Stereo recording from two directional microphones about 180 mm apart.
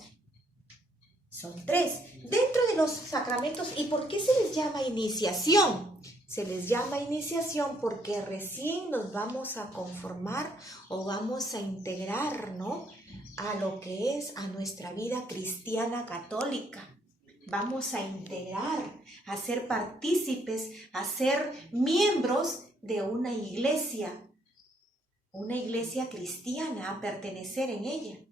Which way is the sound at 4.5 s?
25° left (ahead or behind).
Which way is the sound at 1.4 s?
10° left (ahead or behind).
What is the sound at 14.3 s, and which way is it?
A woman's voice, 20° left (ahead or behind).